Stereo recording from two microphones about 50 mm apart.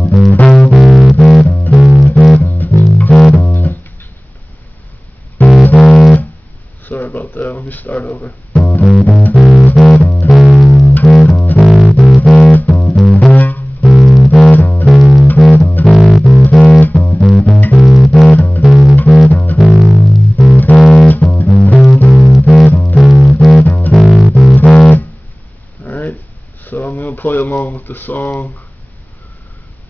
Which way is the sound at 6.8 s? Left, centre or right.
Left.